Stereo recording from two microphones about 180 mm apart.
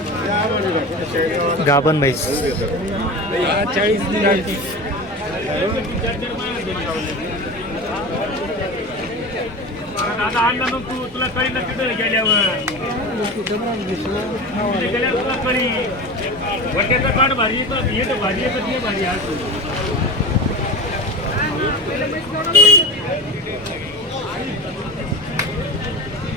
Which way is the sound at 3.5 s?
60° right (ahead or behind).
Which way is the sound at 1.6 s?
15° left (ahead or behind).